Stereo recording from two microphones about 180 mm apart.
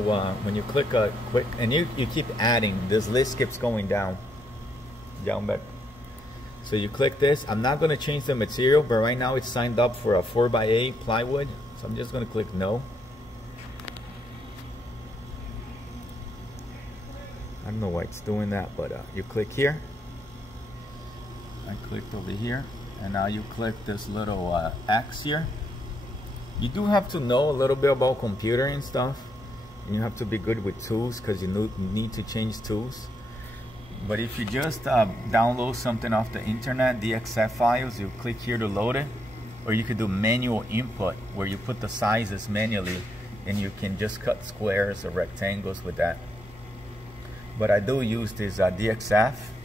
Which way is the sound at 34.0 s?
5° right (ahead or behind).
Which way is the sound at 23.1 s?
20° left (ahead or behind).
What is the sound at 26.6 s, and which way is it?
Speech, 25° left (ahead or behind).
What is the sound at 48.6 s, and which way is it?
Speech, 10° right (ahead or behind).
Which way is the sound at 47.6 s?
10° right (ahead or behind).